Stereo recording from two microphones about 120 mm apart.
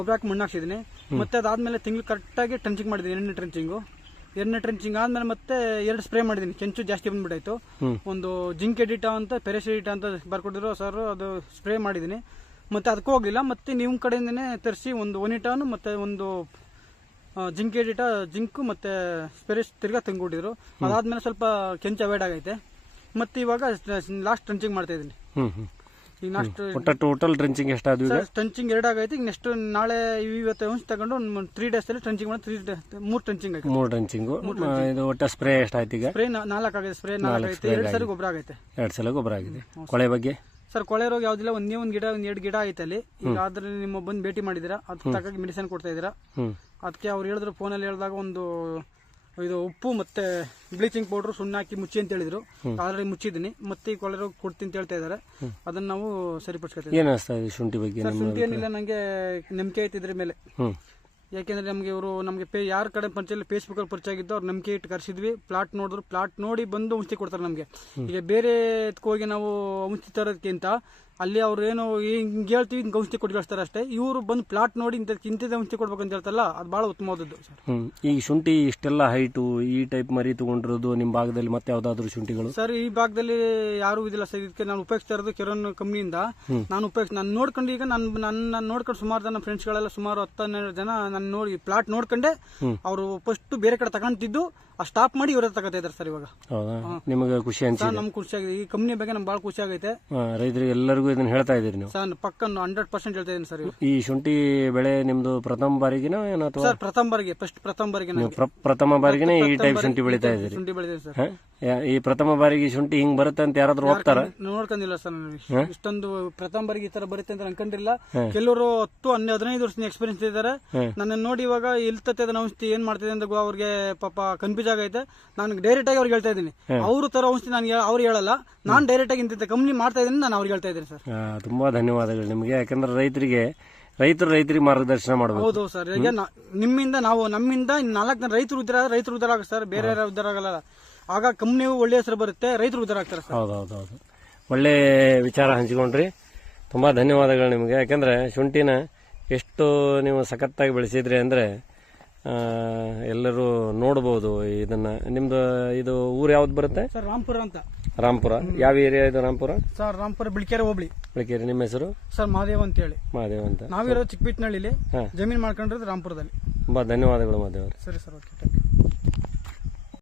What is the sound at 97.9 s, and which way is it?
A man's voice, 15° right (ahead or behind).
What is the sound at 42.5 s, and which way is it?
Speech, 10° right (ahead or behind).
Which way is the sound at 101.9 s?
15° right (ahead or behind).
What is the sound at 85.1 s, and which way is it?
A man's voice, 15° right (ahead or behind).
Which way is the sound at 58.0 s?
20° right (ahead or behind).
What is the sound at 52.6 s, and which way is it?
Speech, 5° right (ahead or behind).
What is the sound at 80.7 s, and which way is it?
A man's voice, centre (ahead or behind).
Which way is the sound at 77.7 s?
Centre (ahead or behind).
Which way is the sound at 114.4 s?
15° right (ahead or behind).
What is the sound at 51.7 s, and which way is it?
A man's voice, 20° right (ahead or behind).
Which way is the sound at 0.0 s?
10° right (ahead or behind).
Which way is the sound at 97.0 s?
5° right (ahead or behind).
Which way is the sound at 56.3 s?
15° right (ahead or behind).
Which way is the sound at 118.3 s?
15° right (ahead or behind).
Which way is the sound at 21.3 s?
10° right (ahead or behind).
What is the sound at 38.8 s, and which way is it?
Speech, centre (ahead or behind).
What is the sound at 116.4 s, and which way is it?
A man's voice, 25° right (ahead or behind).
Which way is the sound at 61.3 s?
10° right (ahead or behind).